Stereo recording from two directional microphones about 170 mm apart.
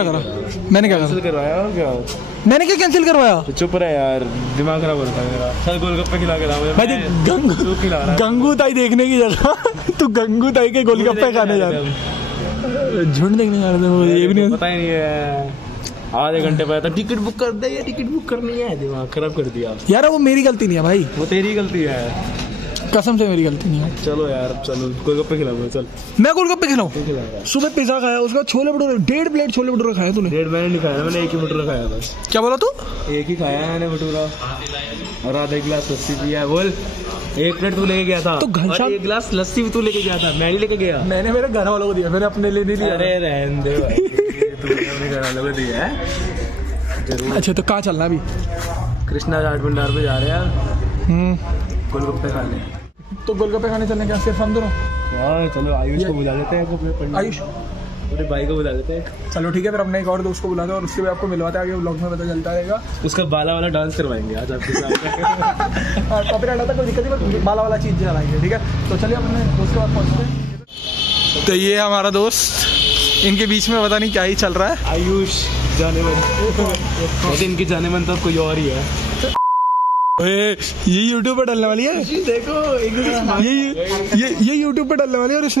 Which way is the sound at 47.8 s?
75° right (ahead or behind).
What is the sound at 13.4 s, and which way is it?
A man's voice, 35° left (ahead or behind).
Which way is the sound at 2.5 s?
70° left (ahead or behind).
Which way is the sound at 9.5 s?
20° left (ahead or behind).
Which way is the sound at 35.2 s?
15° right (ahead or behind).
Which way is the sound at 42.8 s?
35° right (ahead or behind).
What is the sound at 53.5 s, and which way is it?
Speech, 20° right (ahead or behind).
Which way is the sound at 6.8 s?
40° left (ahead or behind).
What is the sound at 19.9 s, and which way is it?
A man's voice, 50° left (ahead or behind).